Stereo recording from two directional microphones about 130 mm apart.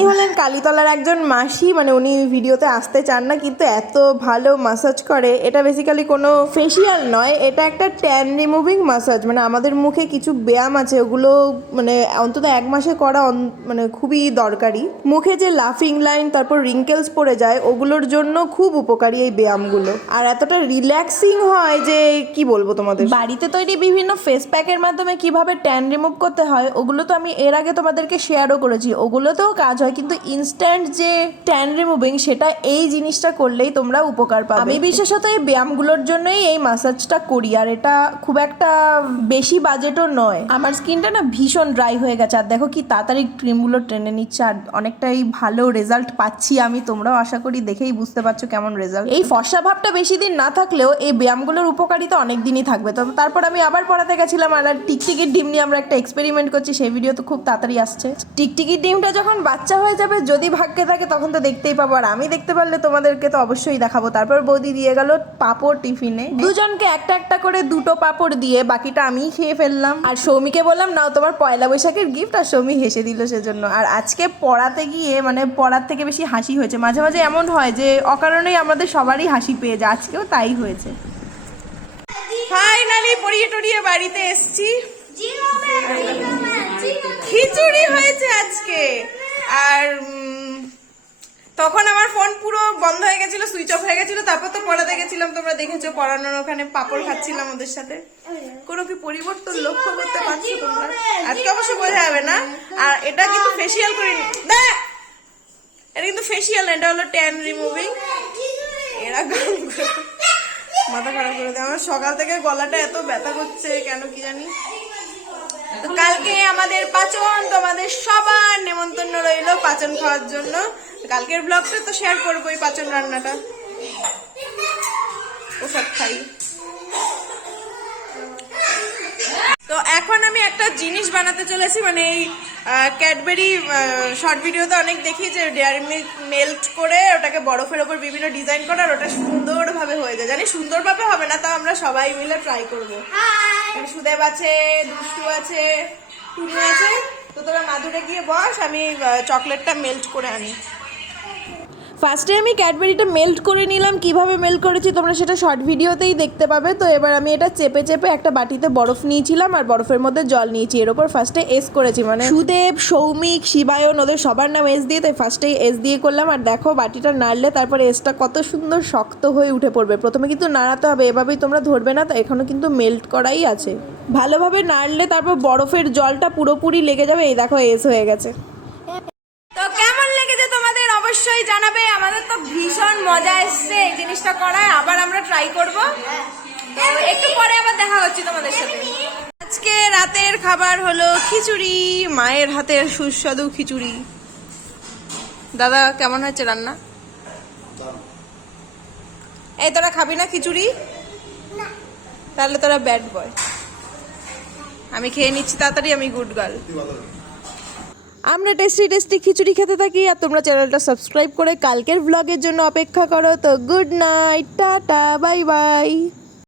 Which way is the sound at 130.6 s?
Centre (ahead or behind).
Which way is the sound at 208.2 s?
40° right (ahead or behind).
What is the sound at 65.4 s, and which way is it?
A woman's voice, 35° right (ahead or behind).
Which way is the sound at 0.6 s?
30° right (ahead or behind).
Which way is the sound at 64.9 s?
20° right (ahead or behind).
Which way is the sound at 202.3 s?
25° right (ahead or behind).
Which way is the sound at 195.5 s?
10° left (ahead or behind).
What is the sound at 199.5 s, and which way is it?
A woman's voice, 30° right (ahead or behind).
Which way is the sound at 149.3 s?
Centre (ahead or behind).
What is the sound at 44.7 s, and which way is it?
A woman's voice, 20° right (ahead or behind).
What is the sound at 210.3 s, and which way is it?
A woman's voice, 30° right (ahead or behind).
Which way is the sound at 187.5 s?
10° right (ahead or behind).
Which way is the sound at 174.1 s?
55° right (ahead or behind).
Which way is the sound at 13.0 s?
25° right (ahead or behind).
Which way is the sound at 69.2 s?
30° right (ahead or behind).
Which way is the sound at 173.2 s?
40° right (ahead or behind).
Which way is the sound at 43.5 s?
40° right (ahead or behind).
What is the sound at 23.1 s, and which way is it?
A woman's voice, 45° right (ahead or behind).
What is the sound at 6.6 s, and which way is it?
A woman's voice, 35° right (ahead or behind).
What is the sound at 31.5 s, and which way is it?
A woman's voice, 45° right (ahead or behind).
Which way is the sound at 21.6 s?
20° right (ahead or behind).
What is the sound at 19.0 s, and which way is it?
A woman's voice, 30° right (ahead or behind).